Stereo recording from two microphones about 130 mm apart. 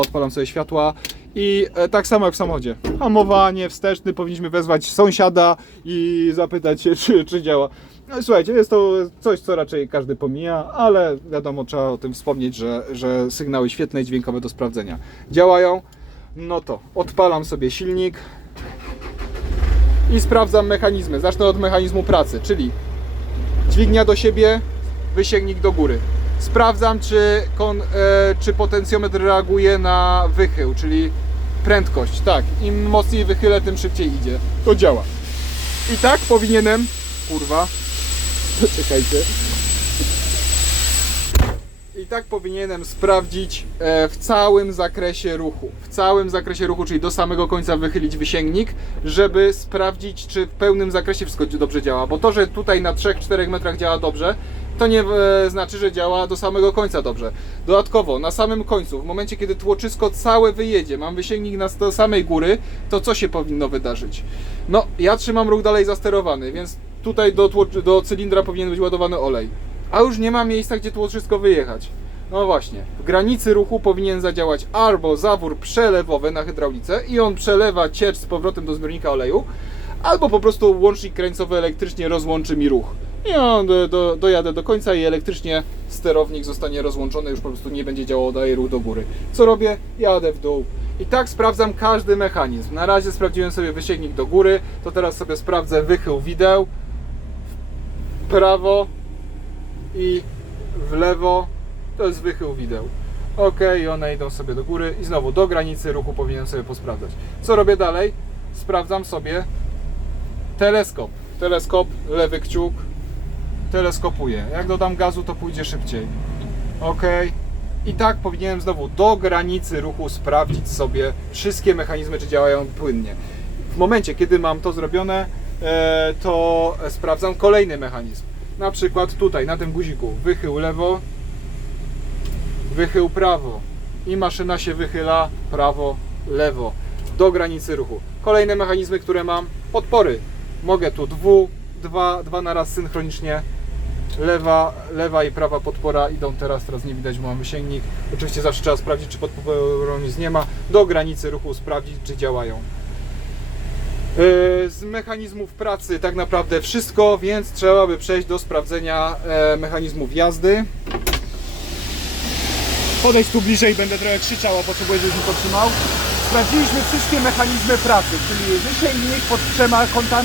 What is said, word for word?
Odpalam sobie światła i e, tak samo jak w samochodzie. Hamowanie, wsteczny, powinniśmy wezwać sąsiada i zapytać się, czy, czy działa. No słuchajcie, jest to coś, co raczej każdy pomija, ale wiadomo, trzeba o tym wspomnieć, że, że sygnały świetne i dźwiękowe do sprawdzenia działają. No to odpalam sobie silnik i sprawdzam mechanizmy. Zacznę od mechanizmu pracy, czyli dźwignia do siebie, wysięgnik do góry. Sprawdzam, czy, kon, e, czy potencjometr reaguje na wychył, czyli prędkość. Tak, im mocniej wychylę, tym szybciej idzie. To działa. I tak powinienem... Kurwa. Czekajcie. I tak powinienem sprawdzić e, w całym zakresie ruchu. W całym zakresie ruchu, czyli do samego końca wychylić wysięgnik, żeby sprawdzić, czy w pełnym zakresie wszystko dobrze działa. Bo to, że tutaj na trzech czterech metrach działa dobrze, to nie e, znaczy, że działa do samego końca dobrze. Dodatkowo, na samym końcu, w momencie, kiedy tłoczysko całe wyjedzie, mam wysięgnik na, do samej góry, to co się powinno wydarzyć? No, ja trzymam ruch dalej zasterowany, więc tutaj do, do cylindra powinien być ładowany olej. A już nie ma miejsca, gdzie tłoczysko wyjechać. No właśnie, w granicy ruchu powinien zadziałać albo zawór przelewowy na hydraulice i on przelewa ciecz z powrotem do zbiornika oleju, albo po prostu łącznik krańcowy elektrycznie rozłączy mi ruch. I on do, do, dojadę do końca i elektrycznie sterownik zostanie rozłączony, już po prostu nie będzie działał dalej ruch do góry. Co robię? Jadę w dół. I tak sprawdzam każdy mechanizm. Na razie sprawdziłem sobie wysięgnik do góry, to teraz sobie sprawdzę wychył wideł w prawo i w lewo, to jest wychył wideł. Ok, one idą sobie do góry i znowu do granicy ruchu powinienem sobie posprawdzać. Co robię dalej? Sprawdzam sobie teleskop. Teleskop, lewy kciuk, teleskopuję. Jak dodam gazu, to pójdzie szybciej. Ok. I tak powinienem znowu do granicy ruchu sprawdzić sobie wszystkie mechanizmy, czy działają płynnie. W momencie, kiedy mam to zrobione, to sprawdzam kolejny mechanizm. Na przykład tutaj, na tym guziku, wychył lewo, wychył prawo i maszyna się wychyla prawo, lewo do granicy ruchu. Kolejne mechanizmy, które mam, podpory. Mogę tu dwu, dwa, dwa na raz synchronicznie. Lewa, lewa i prawa podpora idą teraz, teraz nie widać, bo mam wysięgnik. Oczywiście zawsze trzeba sprawdzić, czy podporą nic nie ma. Do granicy ruchu sprawdzić, czy działają. Z mechanizmów pracy tak naprawdę wszystko, więc trzeba by przejść do sprawdzenia mechanizmów jazdy. Podejdź tu bliżej, będę trochę krzyczał, a potrzebuję, żebyś mi potrzymał. Sprawdziliśmy wszystkie mechanizmy pracy, czyli wysięgnik pod trzema kątami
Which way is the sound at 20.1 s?
10° right (ahead or behind).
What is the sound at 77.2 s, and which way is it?
Speech, 15° right (ahead or behind).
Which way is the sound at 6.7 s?
20° right (ahead or behind).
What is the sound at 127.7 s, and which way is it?
Speech, centre (ahead or behind).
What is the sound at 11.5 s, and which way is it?
Speech, 15° left (ahead or behind).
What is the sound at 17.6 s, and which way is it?
Speech, 5° left (ahead or behind).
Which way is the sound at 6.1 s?
15° right (ahead or behind).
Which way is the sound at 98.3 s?
10° right (ahead or behind).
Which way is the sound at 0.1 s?
10° right (ahead or behind).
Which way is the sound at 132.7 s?
10° right (ahead or behind).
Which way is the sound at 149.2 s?
5° right (ahead or behind).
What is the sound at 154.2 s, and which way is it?
Speech, 10° right (ahead or behind).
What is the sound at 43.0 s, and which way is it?
Speech, centre (ahead or behind).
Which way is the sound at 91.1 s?
5° right (ahead or behind).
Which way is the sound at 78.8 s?
Centre (ahead or behind).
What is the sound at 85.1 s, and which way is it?
A man's voice, centre (ahead or behind).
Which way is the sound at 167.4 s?
20° left (ahead or behind).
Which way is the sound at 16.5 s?
15° right (ahead or behind).